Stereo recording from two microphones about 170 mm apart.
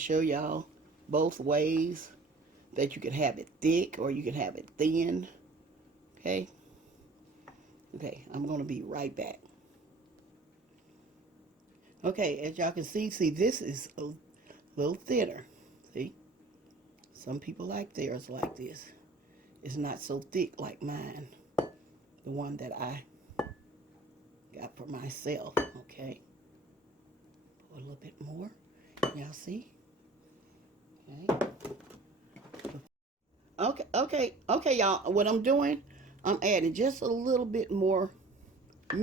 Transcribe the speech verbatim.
show y'all both ways that you can have it thick or you can have it thin. Okay. Okay, I'm going to be right back. Okay, as y'all can see, see, this is a little thinner. See? Some people like theirs like this. It's not so thick like mine. The one that I got for myself. Okay. Pour a little bit more. Y'all see? Okay. Okay, okay, okay, y'all. What I'm doing, I'm adding just a little bit more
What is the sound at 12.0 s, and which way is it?
Speech, 50° right (ahead or behind).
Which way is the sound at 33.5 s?
40° right (ahead or behind).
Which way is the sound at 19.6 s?
55° right (ahead or behind).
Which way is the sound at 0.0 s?
50° right (ahead or behind).